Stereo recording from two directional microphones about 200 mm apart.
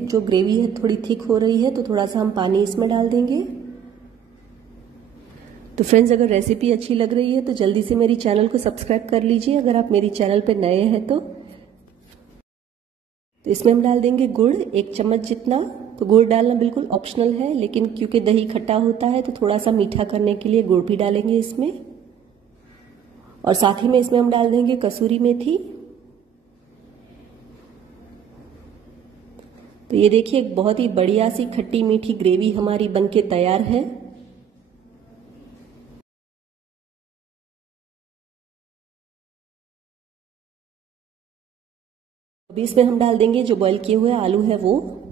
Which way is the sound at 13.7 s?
30° right (ahead or behind).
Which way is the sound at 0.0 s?
20° right (ahead or behind).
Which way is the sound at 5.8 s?
35° right (ahead or behind).